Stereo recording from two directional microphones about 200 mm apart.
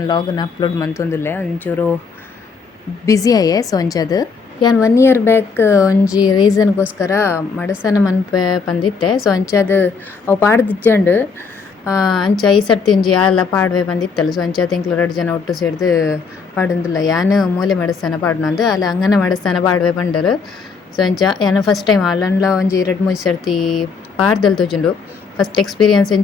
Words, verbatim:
ಲಾಗನ್ನು upload ಮಂತೊಂದುಲ್ಲೆ ಒಂಚೂರು busy ಆಯೆ ಸೊಂಚದು ಯಾನ್ ಒನ್ ಇಯರ್ ಬ್ಯಾಕ್ ಒಂಜಿ ರೀಸನ್ಗೋಸ್ಕರ ಮಡಸನ ಮನ್ಪೆ ಪಂದಿತ್ತೆ ಸೊ ಅಂಚದು ಅವು ಪಾಡ್ದಿಜ್ಜಂಡು ಅಂಚ ಈ ಸರ್ತಿ ಒಂಜಿ ಯಾಲ ಪಾಡ್ವೆ ಬಂದಿತ್ತಲ್ಲ ಸೊ ಅಂಚ ತಿಂಕ್ಲು ಎರಡು ಜನ ಒಟ್ಟು ಸೇರ್ದು ಪಾಡೊಂದುಲ್ಲ ಯಾನು ಮೂಲೆ ಮಡಸ್ಥಾನ ಪಾಡ್ನಂದು ಅಲ್ಲ ಅಂಗನ ಮಡಸ್ಥಾನ ಪಾಡ್ವೆ ಪಂಡರು ಸೊ ಅಂಚ ಯಾನು ಫಸ್ಟ್ ಟೈಮ್ ಅಲ್ಲನ್ಲ ಒಂಜಿ ಎರಡು ಮೂಜಿ ಸರ್ತಿ ಪಾಡ್ದಲ್ ತೋಜುಂಡು ಫಸ್ಟ್ ಎಕ್ಸ್ಪೀರಿಯನ್ಸ್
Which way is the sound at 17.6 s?
20° left (ahead or behind).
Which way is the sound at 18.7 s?
20° left (ahead or behind).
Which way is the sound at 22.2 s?
15° left (ahead or behind).